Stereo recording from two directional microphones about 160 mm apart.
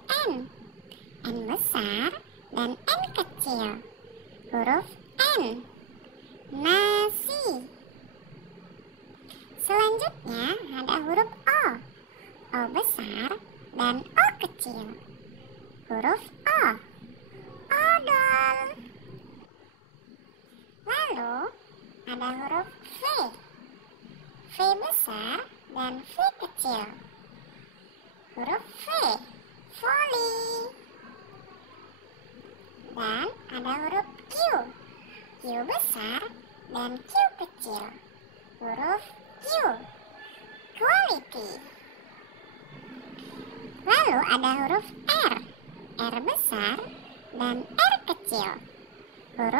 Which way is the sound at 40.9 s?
55° right (ahead or behind).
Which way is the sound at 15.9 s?
60° right (ahead or behind).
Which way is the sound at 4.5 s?
55° right (ahead or behind).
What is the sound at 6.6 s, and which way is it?
Child singing, 50° right (ahead or behind).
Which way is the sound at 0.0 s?
50° right (ahead or behind).